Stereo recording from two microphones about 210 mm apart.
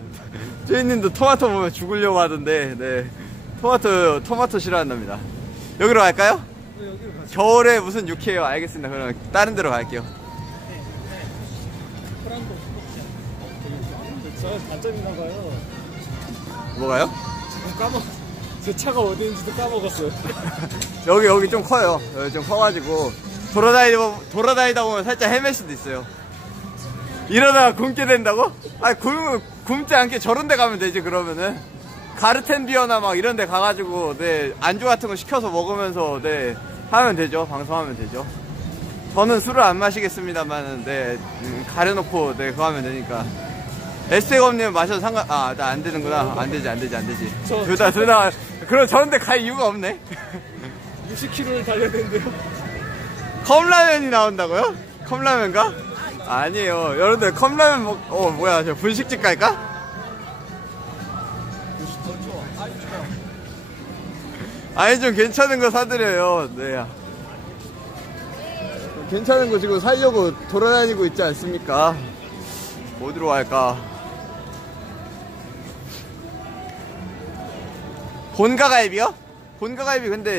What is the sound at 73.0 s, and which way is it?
Speech, 5° left (ahead or behind).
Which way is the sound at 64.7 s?
Centre (ahead or behind).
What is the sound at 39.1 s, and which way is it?
A man's voice, 10° left (ahead or behind).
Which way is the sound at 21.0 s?
10° left (ahead or behind).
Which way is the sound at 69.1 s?
15° left (ahead or behind).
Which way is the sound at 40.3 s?
Centre (ahead or behind).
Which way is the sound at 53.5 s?
5° left (ahead or behind).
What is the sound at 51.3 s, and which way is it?
Speech, 40° right (ahead or behind).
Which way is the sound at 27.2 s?
5° left (ahead or behind).